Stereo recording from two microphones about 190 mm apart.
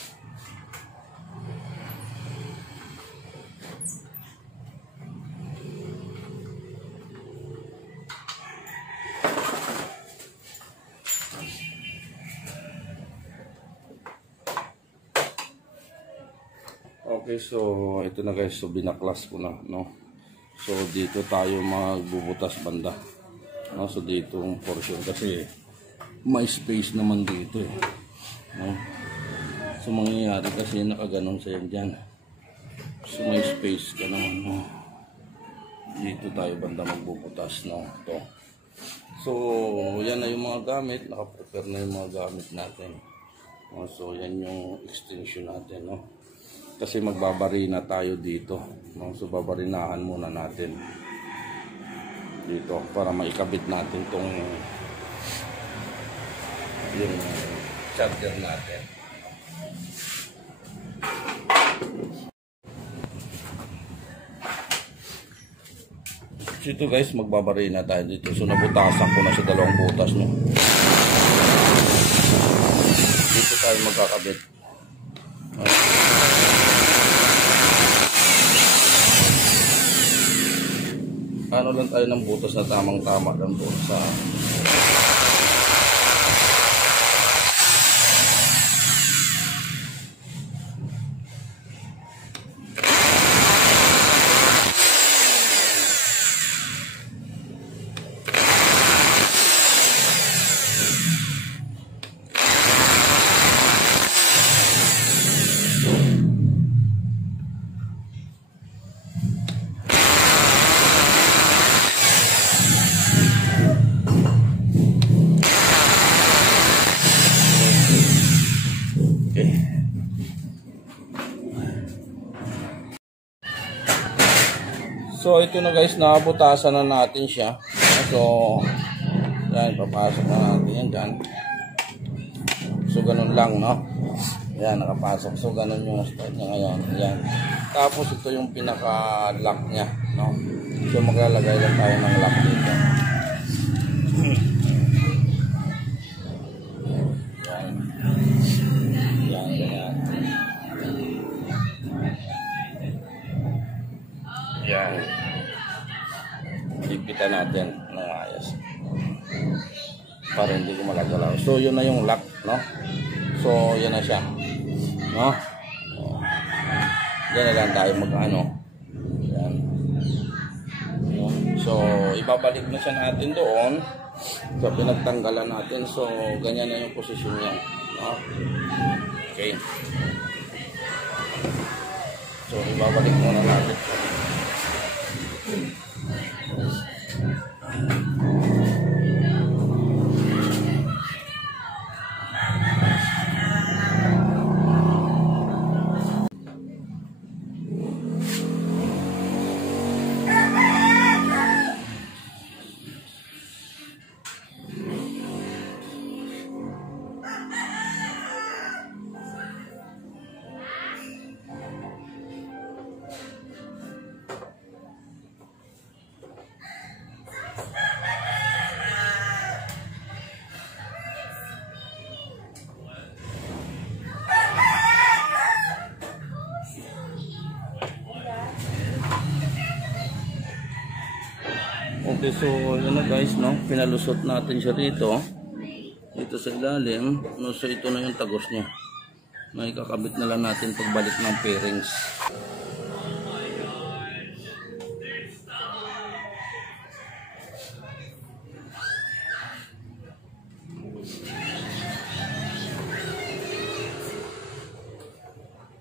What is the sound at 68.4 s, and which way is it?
Crowing, 40° right (ahead or behind).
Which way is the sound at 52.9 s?
25° right (ahead or behind).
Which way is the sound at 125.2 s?
20° right (ahead or behind).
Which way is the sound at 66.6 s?
50° right (ahead or behind).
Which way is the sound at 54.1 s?
35° right (ahead or behind).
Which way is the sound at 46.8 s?
25° right (ahead or behind).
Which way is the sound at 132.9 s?
20° right (ahead or behind).